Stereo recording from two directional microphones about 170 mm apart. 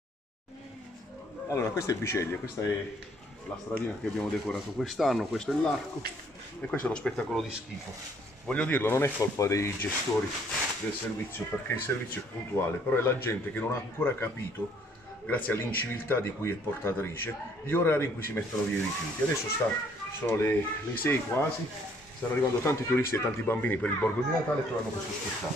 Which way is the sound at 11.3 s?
15° left (ahead or behind).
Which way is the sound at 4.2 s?
Centre (ahead or behind).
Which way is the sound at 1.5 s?
15° left (ahead or behind).